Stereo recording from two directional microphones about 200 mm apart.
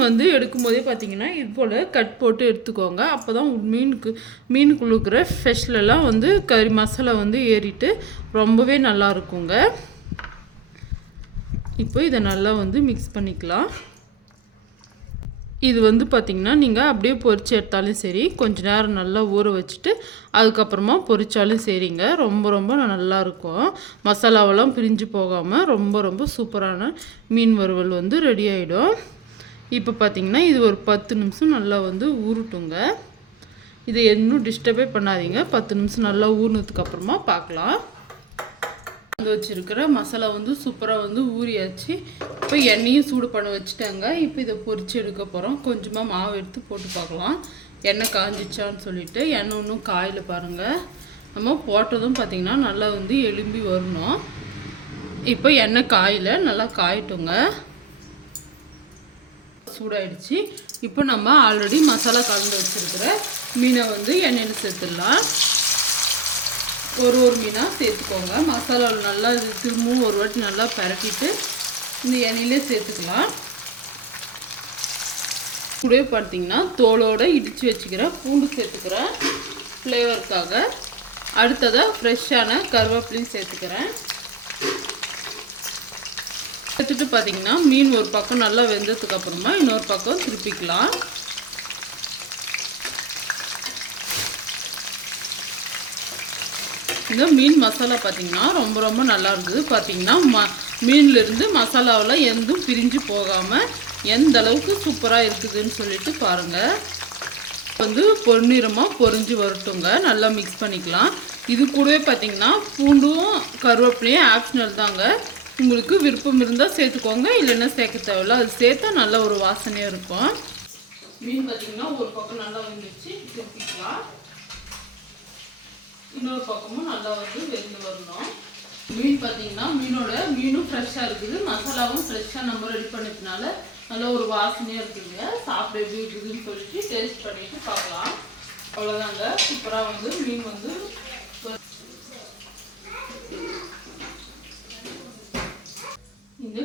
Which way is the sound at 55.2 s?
60° right (ahead or behind).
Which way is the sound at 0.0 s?
55° right (ahead or behind).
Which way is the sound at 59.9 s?
60° right (ahead or behind).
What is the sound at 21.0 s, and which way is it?
A woman's voice, 60° right (ahead or behind).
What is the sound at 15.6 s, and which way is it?
A woman's voice, 60° right (ahead or behind).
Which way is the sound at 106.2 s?
60° right (ahead or behind).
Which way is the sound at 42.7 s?
55° right (ahead or behind).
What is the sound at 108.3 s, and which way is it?
Frying, 55° right (ahead or behind).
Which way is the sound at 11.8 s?
60° right (ahead or behind).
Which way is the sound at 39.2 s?
50° right (ahead or behind).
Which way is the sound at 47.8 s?
55° right (ahead or behind).